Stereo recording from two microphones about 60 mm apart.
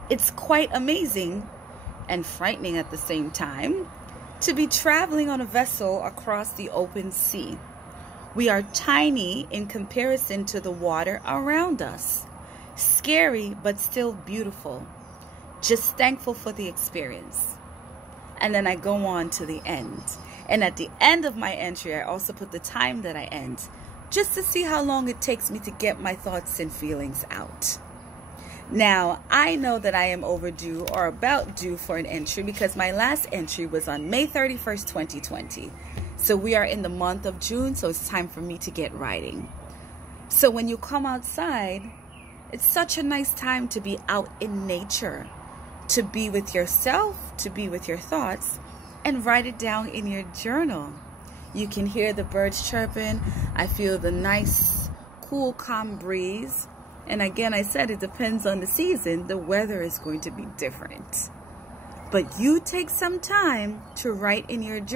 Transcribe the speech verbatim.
It's quite amazing and frightening at the same time to be traveling on a vessel across the open sea. We are tiny in comparison to the water around us. Scary, but still beautiful. Just thankful for the experience. And then I go on to the end. And at the end of my entry, I also put the time that I end, just to see how long it takes me to get my thoughts and feelings out. Now, I know that I am overdue or about due for an entry because my last entry was on May thirty-first, twenty twenty. So we are in the month of June, so it's time for me to get writing. So when you come outside, it's such a nice time to be out in nature, to be with yourself, to be with your thoughts, and write it down in your journal. You can hear the birds chirping. I feel the nice, cool, calm breeze. And again, I said it depends on the season. The weather is going to be different. But you take some time to write in your journal.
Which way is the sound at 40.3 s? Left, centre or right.
Left.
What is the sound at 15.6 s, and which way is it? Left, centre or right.
A woman's voice, centre.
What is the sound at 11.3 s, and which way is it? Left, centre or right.
Speech, left.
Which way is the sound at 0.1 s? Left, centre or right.
Left.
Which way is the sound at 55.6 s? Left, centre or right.
Left.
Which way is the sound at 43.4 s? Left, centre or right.
Left.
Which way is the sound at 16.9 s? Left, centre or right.
Left.